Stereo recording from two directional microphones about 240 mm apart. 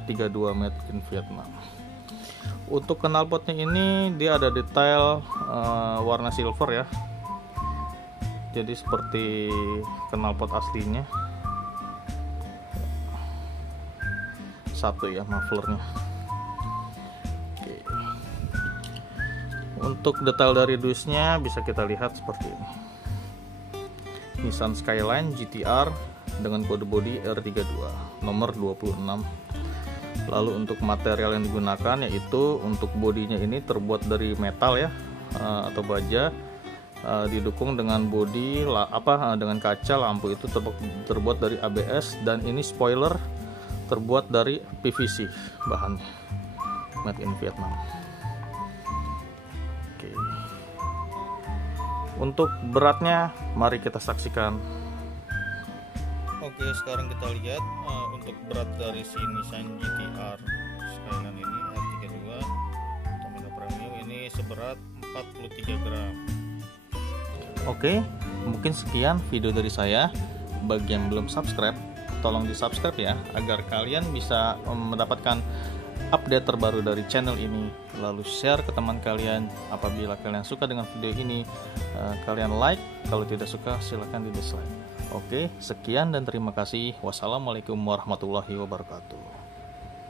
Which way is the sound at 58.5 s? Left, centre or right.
Centre.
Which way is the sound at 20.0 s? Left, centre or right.
Centre.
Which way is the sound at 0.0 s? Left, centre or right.
Centre.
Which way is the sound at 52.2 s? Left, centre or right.
Centre.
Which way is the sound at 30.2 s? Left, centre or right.
Centre.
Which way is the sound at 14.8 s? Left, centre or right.
Centre.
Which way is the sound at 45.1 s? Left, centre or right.
Centre.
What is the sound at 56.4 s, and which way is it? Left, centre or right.
Speech, centre.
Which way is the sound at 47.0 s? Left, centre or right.
Centre.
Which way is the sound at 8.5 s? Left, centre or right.
Centre.